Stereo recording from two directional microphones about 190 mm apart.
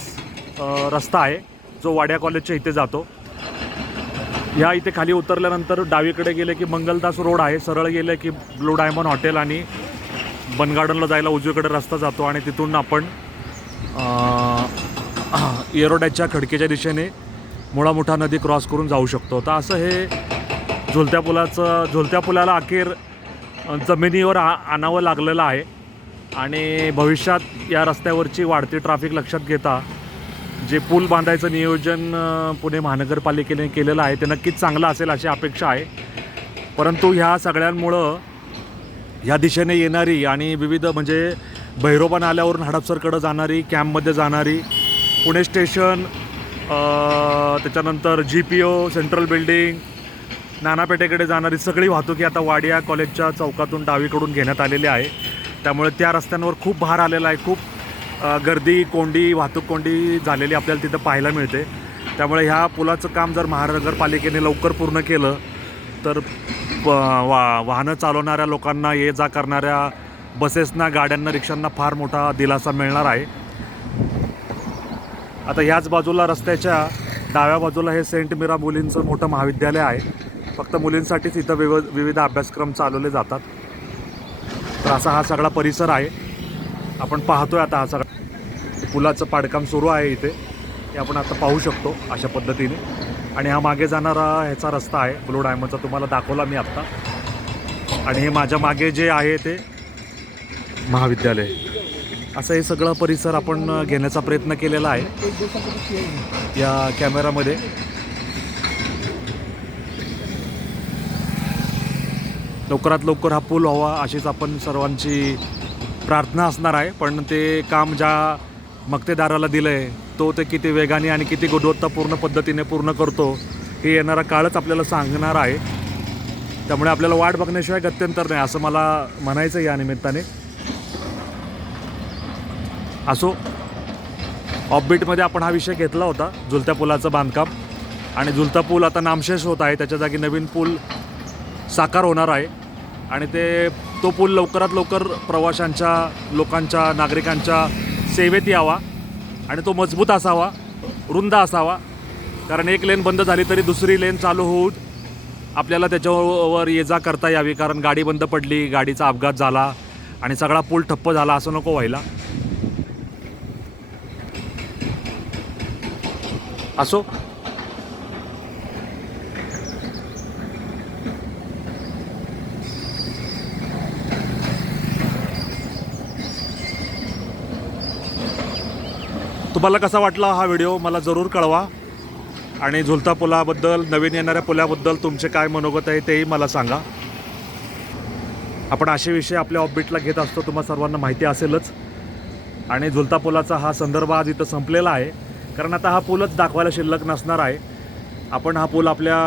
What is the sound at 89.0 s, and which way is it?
Speech, 5° right (ahead or behind).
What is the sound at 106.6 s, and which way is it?
Speech, centre (ahead or behind).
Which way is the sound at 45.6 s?
10° right (ahead or behind).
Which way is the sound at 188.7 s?
5° right (ahead or behind).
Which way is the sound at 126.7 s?
Centre (ahead or behind).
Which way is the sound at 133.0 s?
5° right (ahead or behind).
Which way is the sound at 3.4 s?
30° right (ahead or behind).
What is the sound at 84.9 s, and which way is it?
Speech, 5° right (ahead or behind).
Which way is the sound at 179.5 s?
Centre (ahead or behind).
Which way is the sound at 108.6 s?
75° right (ahead or behind).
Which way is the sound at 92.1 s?
5° right (ahead or behind).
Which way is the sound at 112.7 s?
Centre (ahead or behind).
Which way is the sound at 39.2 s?
5° right (ahead or behind).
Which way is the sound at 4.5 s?
10° right (ahead or behind).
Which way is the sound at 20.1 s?
25° right (ahead or behind).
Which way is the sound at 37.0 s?
10° right (ahead or behind).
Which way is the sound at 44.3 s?
10° right (ahead or behind).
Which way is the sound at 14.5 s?
25° right (ahead or behind).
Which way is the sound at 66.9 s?
15° right (ahead or behind).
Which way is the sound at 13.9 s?
5° right (ahead or behind).